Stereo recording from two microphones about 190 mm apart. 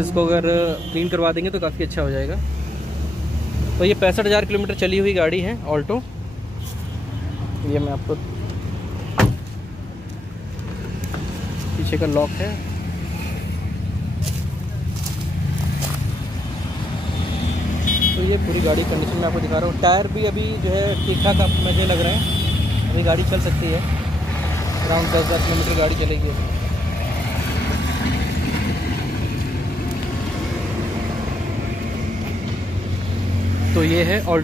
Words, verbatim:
इसको अगर क्लीन करवा देंगे तो काफ़ी अच्छा हो जाएगा। तो ये पैंसठ हज़ार किलोमीटर चली हुई गाड़ी है ऑल्टो। ये मैं आपको पीछे का लॉक है, तो ये पूरी गाड़ी कंडीशन में आपको दिखा रहा हूँ। टायर भी अभी जो है ठीक ठाक आप मुझे लग रहा है, अभी गाड़ी चल सकती है, अराउंड दस हज़ार किलोमीटर गाड़ी चलेगी अभी। तो ये है ऑल्टो।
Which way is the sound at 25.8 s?
25° right (ahead or behind).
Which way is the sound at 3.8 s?
Centre (ahead or behind).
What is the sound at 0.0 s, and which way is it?
Speech, 10° right (ahead or behind).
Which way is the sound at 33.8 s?
5° right (ahead or behind).